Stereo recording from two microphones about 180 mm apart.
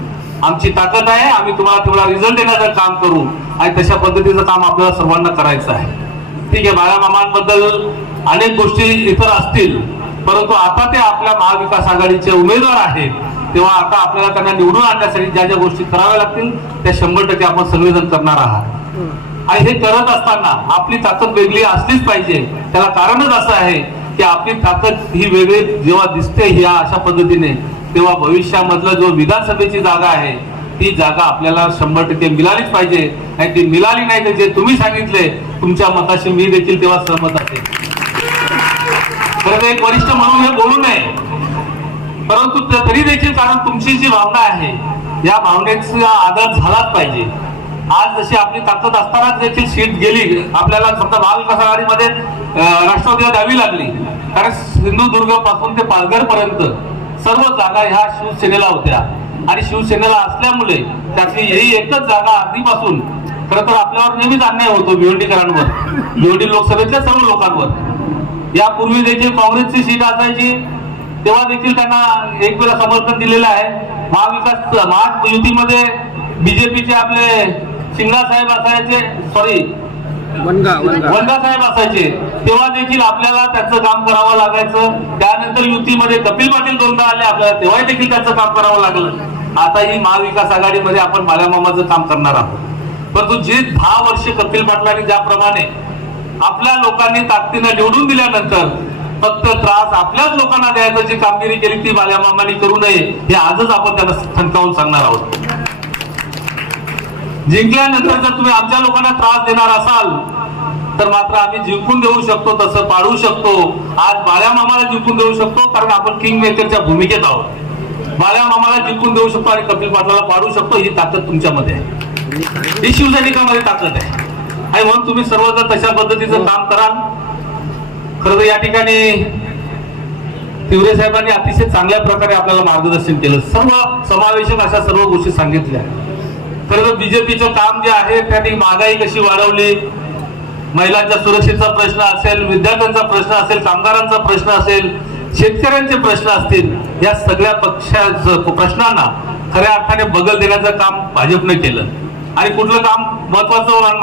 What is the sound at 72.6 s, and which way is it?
A man's voice, 40° right (ahead or behind).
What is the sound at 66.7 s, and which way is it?
A man's voice, 45° right (ahead or behind).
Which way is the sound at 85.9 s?
45° right (ahead or behind).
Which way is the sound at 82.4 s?
40° right (ahead or behind).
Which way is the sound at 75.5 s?
40° right (ahead or behind).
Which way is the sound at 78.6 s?
40° right (ahead or behind).